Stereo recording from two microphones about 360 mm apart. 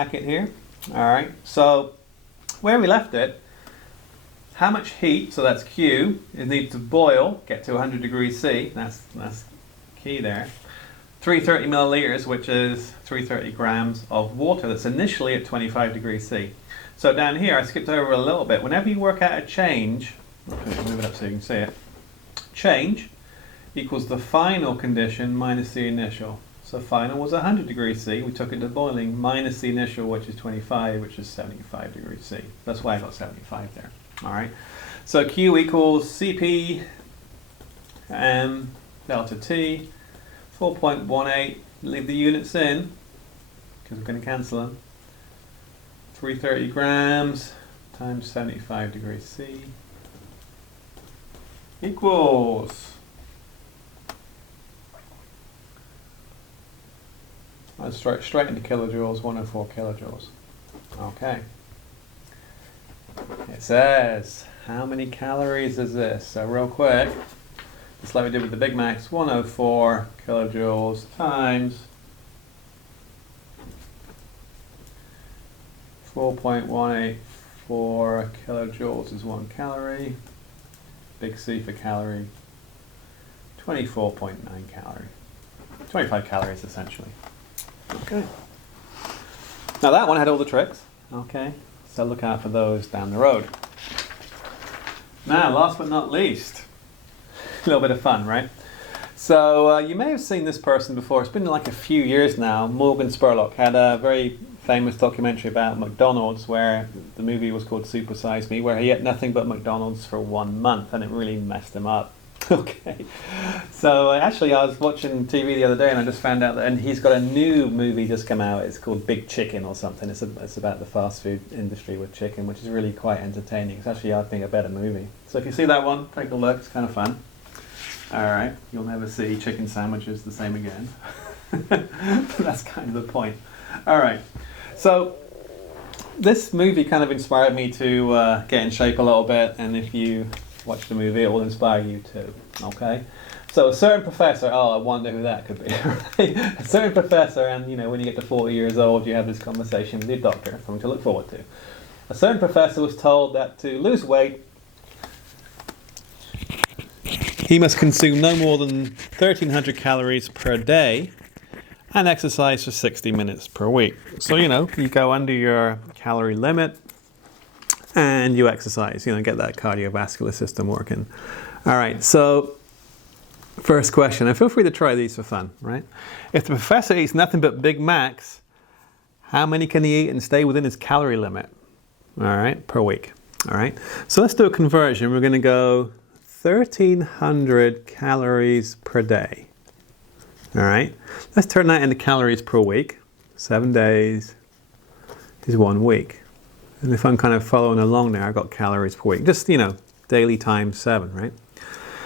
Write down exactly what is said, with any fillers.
bracket here. Alright, so where we left it, how much heat, so that's Q, it needs to boil, get to one hundred degrees C, that's, that's key there. three hundred thirty milliliters, which is three hundred thirty grams of water that's initially at twenty-five degrees C. So down here, I skipped over a little bit. Whenever you work out a change, I'll move it up so you can see it, change equals the final condition minus the initial. So final was one hundred degrees C, we took it to boiling, minus the initial, which is twenty-five, which is seventy-five degrees C. That's why I got seventy-five there. All right. So Q equals C P um, delta T, four point one eight, leave the units in, because we're going to cancel them. three hundred thirty grams times seventy-five degrees C equals, let's straight, straight into kilojoules, one hundred four kilojoules. Okay. It says, how many calories is this? So real quick, just like we did with the Big Macs, one hundred four kilojoules times four point one eight four kilojoules is one calorie. Big C for calorie. twenty-four point nine calorie. twenty-five calories essentially. Okay. Now that one had all the tricks. Okay. So look out for those down the road. Now, last but not least, a little bit of fun, right? So uh, you may have seen this person before. It's been like a few years now. Morgan Spurlock had a very famous documentary about McDonald's, where the movie was called Super Size Me, where he ate nothing but McDonald's for one month, and it really messed him up. Okay. So uh, actually, I was watching T V the other day, and I just found out that, and he's got a new movie just come out. It's called Big Chicken or something. It's a, it's about the fast food industry with chicken, which is really quite entertaining. It's actually, I think, a better movie. So if you see that one, take a look. It's kind of fun. All right. You'll never see chicken sandwiches the same again. That's kind of the point. All right. So this movie kind of inspired me to uh, get in shape a little bit, and if you watch the movie, it will inspire you too. Okay, so a certain professor, oh, I wonder who that could be. Right? A certain professor, and you know, when you get to forty years old, you have this conversation with your doctor, something to look forward to. A certain professor was told that to lose weight, he must consume no more than thirteen hundred calories per day and exercise for sixty minutes per week. So, you know, you go under your calorie limit and you exercise, you know, get that cardiovascular system working. All right, so first question, and feel free to try these for fun, right? If the professor eats nothing but Big Macs, how many can he eat and stay within his calorie limit? All right, per week. All right, so let's do a conversion. We're going to go thirteen hundred calories per day. All right, let's turn that into calories per week. Seven days is one week. And if I'm kind of following along there, I've got calories per week. Just, you know, daily times seven, right?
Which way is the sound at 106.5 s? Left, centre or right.
Centre.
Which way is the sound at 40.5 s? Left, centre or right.
Centre.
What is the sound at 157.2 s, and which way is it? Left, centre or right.
Speech, centre.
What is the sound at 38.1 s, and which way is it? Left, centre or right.
Speech, centre.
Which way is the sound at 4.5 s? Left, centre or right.
Centre.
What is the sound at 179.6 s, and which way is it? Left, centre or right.
Speech, centre.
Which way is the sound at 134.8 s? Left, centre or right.
Centre.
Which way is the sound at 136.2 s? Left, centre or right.
Centre.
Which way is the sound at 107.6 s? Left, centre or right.
Centre.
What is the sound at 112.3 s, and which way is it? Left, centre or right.
Speech, centre.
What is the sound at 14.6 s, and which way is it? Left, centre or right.
Speech, centre.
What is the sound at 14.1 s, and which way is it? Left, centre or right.
Speech, left.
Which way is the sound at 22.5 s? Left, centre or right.
Centre.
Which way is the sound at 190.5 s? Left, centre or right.
Centre.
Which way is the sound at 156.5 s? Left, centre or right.
Centre.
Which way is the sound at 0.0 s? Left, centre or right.
Centre.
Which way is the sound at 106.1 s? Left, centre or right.
Left.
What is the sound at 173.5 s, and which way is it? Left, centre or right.
Speech, centre.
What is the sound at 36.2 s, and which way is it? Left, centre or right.
Speech, centre.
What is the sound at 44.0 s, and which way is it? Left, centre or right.
Speech, centre.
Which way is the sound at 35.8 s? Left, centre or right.
Left.